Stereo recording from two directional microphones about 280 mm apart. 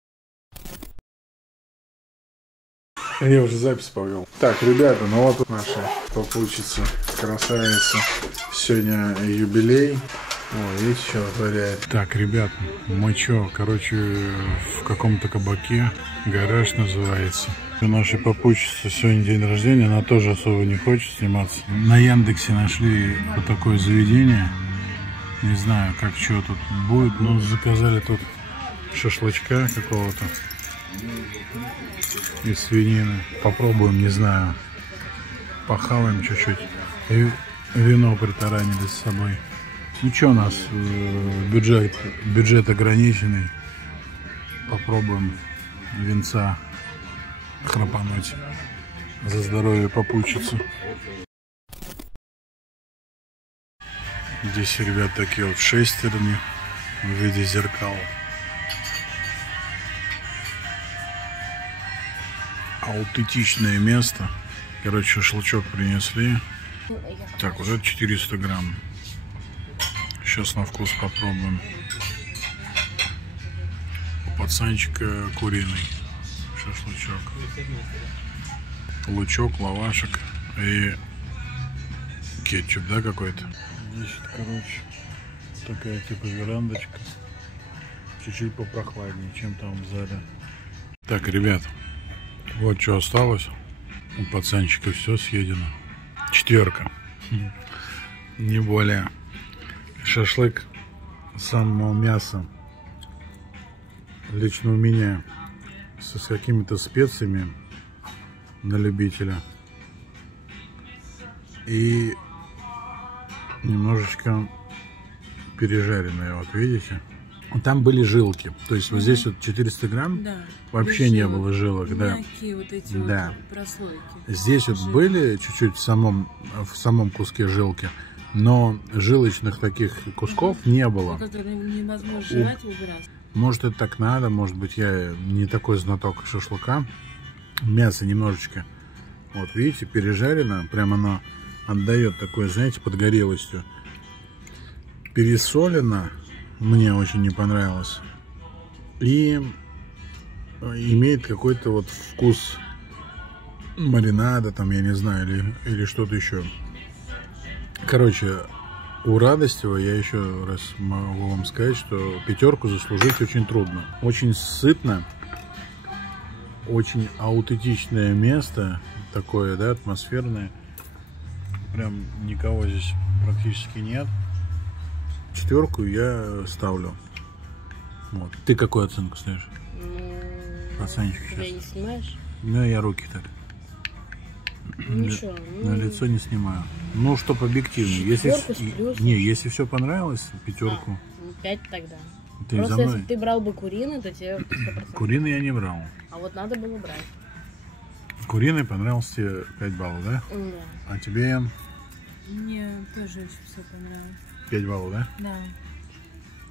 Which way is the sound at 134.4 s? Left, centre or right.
Centre.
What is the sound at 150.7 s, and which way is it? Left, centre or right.
Speech, centre.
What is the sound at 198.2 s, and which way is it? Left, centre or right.
Speech, centre.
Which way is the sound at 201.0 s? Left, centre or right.
Centre.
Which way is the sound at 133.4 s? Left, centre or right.
Centre.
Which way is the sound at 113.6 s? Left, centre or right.
Centre.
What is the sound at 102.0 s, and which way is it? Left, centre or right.
Speech, centre.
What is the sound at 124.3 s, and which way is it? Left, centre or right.
Speech, centre.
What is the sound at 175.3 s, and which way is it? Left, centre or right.
Speech, centre.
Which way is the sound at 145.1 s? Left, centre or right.
Centre.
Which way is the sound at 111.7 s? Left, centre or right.
Centre.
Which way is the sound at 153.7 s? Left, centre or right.
Centre.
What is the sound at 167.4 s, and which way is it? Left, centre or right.
Speech, centre.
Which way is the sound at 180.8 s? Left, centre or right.
Centre.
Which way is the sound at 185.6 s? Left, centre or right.
Centre.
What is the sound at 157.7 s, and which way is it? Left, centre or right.
Speech, centre.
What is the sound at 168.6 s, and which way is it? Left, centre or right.
Speech, right.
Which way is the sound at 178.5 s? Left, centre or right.
Centre.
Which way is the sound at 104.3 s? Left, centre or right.
Centre.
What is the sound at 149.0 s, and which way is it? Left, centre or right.
Speech, centre.